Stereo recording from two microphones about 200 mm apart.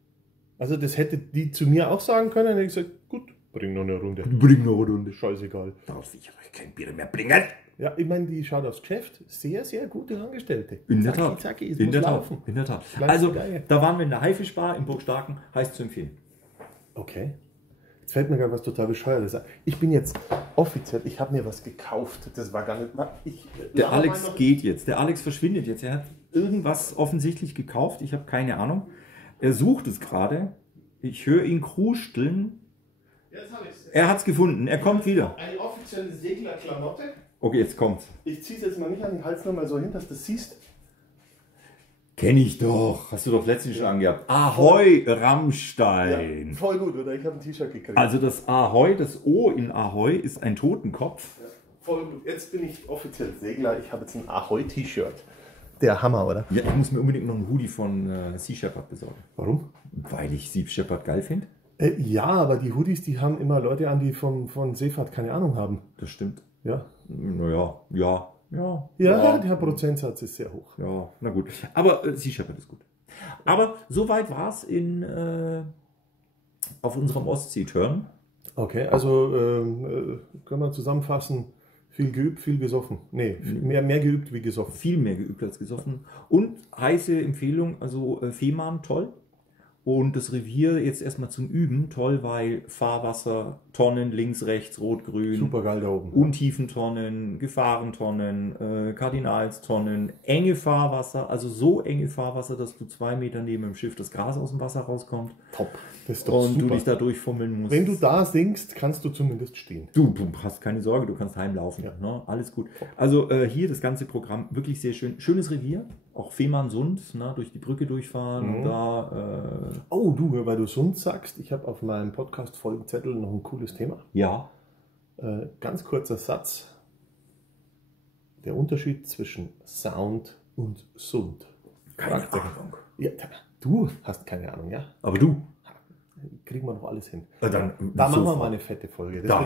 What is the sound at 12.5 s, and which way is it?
Speech, 45° left (ahead or behind).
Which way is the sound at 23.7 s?
45° left (ahead or behind).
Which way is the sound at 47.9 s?
45° left (ahead or behind).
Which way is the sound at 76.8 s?
40° left (ahead or behind).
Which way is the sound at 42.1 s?
40° left (ahead or behind).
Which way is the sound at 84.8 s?
45° left (ahead or behind).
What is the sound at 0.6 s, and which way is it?
Speech, 30° right (ahead or behind).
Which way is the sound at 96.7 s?
45° left (ahead or behind).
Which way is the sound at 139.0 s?
40° right (ahead or behind).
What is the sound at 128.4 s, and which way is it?
Speech, 30° right (ahead or behind).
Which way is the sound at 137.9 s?
30° right (ahead or behind).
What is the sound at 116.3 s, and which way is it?
Speech, 45° left (ahead or behind).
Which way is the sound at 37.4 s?
50° left (ahead or behind).